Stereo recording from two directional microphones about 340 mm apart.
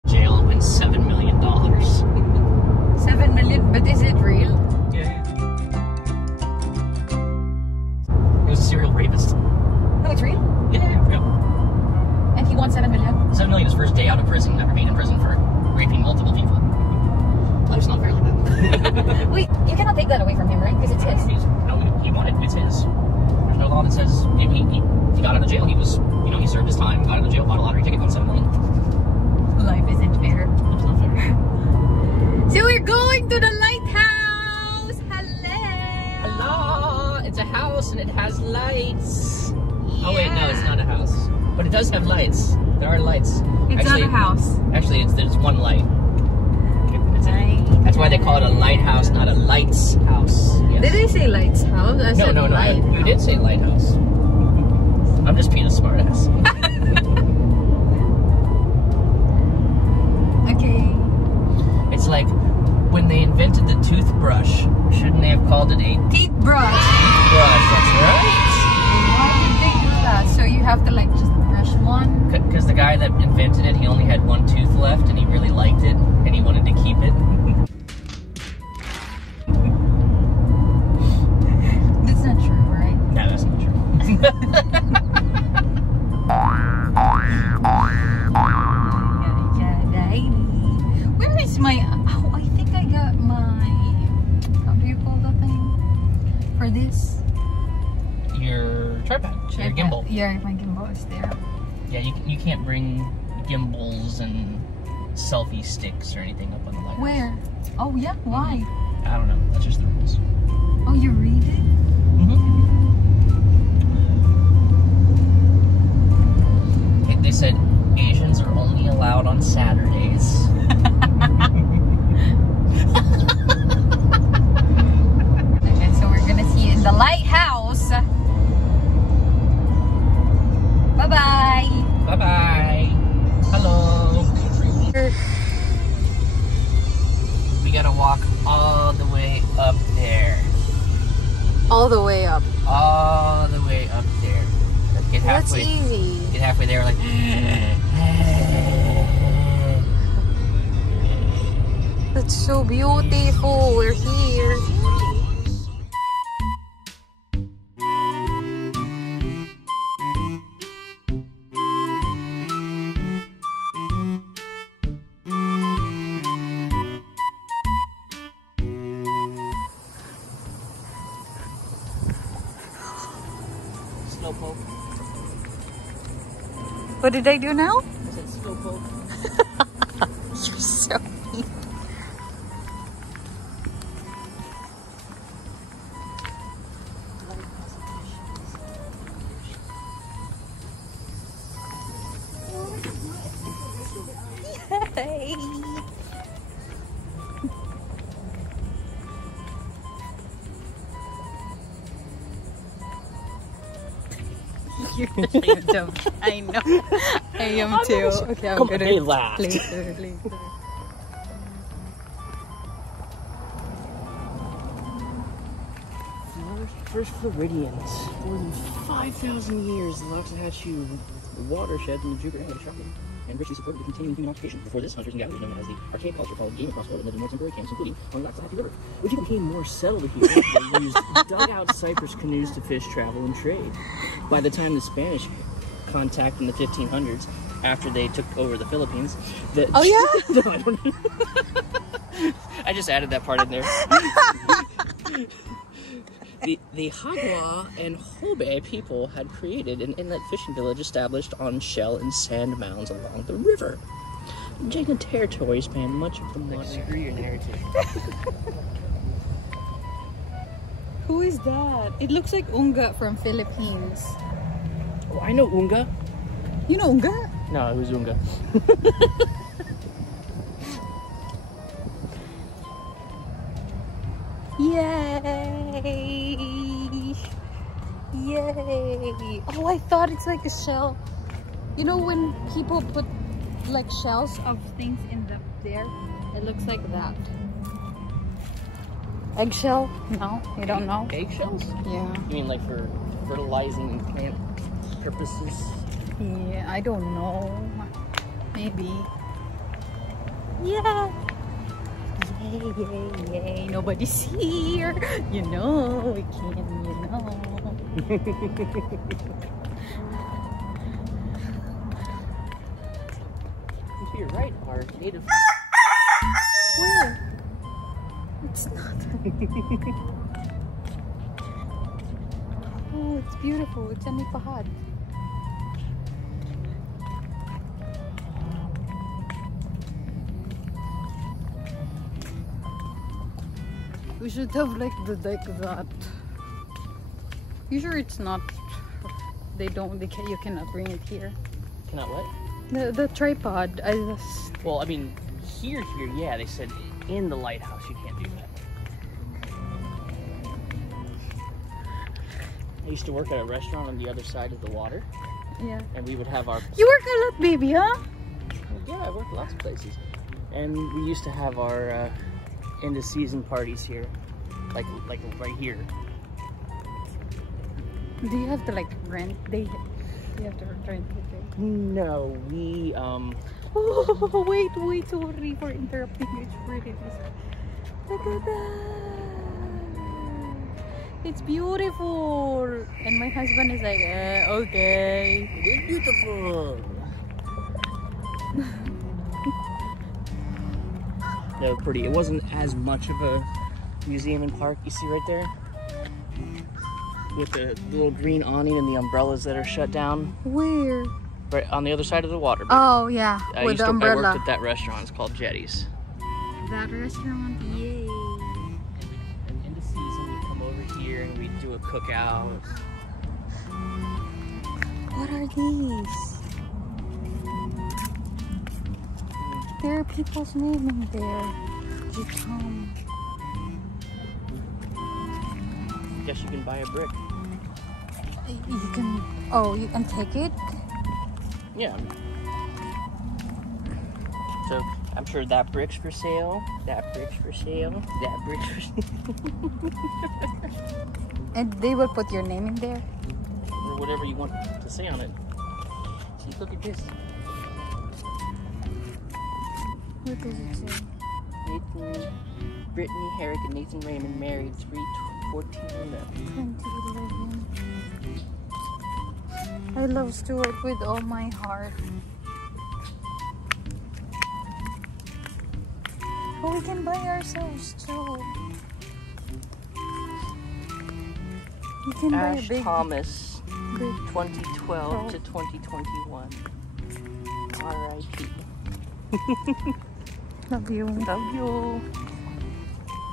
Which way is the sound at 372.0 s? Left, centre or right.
Centre.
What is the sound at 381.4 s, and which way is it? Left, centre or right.
Speech, centre.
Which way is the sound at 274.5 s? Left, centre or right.
Centre.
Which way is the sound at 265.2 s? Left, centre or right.
Centre.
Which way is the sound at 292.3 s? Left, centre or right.
Centre.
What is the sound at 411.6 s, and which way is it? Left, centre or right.
Music, right.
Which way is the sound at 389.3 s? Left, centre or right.
Centre.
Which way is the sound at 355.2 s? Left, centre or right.
Centre.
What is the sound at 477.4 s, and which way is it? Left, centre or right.
Music, centre.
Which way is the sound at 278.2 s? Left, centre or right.
Centre.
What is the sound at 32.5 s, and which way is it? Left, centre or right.
Speech, centre.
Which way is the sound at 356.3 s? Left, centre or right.
Centre.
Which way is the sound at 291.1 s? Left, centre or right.
Right.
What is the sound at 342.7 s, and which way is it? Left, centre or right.
Speech, centre.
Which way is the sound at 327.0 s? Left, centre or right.
Centre.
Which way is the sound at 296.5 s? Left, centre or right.
Centre.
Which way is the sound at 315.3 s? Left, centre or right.
Centre.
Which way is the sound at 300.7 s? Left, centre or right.
Centre.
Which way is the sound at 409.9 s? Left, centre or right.
Centre.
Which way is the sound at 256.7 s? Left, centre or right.
Right.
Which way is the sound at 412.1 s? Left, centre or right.
Right.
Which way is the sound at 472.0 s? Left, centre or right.
Centre.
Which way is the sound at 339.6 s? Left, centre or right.
Centre.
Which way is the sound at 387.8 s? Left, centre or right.
Centre.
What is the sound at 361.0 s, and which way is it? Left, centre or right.
Speech, centre.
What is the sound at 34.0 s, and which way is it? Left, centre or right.
Music, centre.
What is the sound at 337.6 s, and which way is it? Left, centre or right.
Speech, centre.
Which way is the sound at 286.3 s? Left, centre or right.
Centre.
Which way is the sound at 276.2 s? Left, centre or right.
Centre.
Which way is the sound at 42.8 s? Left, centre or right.
Centre.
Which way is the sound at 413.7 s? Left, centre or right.
Centre.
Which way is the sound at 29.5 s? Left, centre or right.
Centre.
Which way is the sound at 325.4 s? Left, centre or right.
Centre.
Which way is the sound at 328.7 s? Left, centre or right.
Centre.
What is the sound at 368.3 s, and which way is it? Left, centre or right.
Speech, centre.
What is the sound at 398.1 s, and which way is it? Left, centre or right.
Speech, left.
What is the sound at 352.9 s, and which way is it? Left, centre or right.
Speech, right.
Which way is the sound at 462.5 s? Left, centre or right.
Centre.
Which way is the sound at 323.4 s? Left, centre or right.
Centre.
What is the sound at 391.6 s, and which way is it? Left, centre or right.
Speech, right.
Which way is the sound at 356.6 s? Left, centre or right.
Centre.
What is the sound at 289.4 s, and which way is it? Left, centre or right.
Speech, centre.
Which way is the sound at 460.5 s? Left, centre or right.
Centre.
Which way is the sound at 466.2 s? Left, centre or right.
Centre.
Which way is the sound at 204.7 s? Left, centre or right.
Centre.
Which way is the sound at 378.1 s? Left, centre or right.
Centre.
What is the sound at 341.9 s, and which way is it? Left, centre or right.
Speech, centre.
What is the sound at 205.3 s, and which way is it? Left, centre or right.
Speech, centre.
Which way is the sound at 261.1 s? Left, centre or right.
Centre.